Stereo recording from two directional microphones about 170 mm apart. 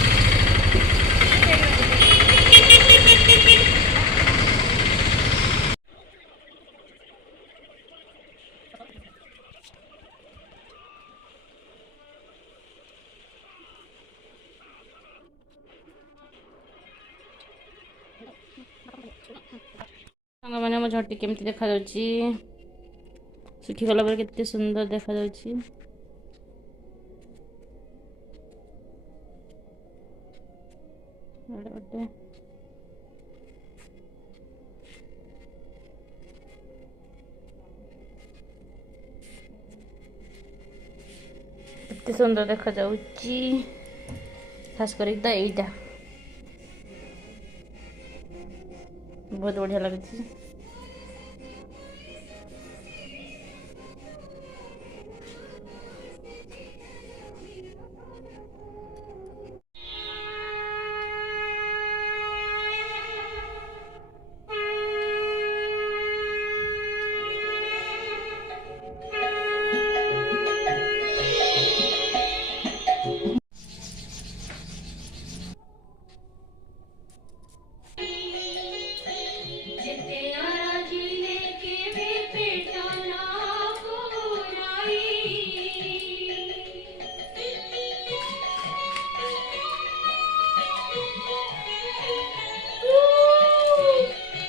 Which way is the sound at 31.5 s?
5° right (ahead or behind).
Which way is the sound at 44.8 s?
15° right (ahead or behind).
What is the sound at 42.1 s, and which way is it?
A woman's voice, 15° right (ahead or behind).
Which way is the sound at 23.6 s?
Centre (ahead or behind).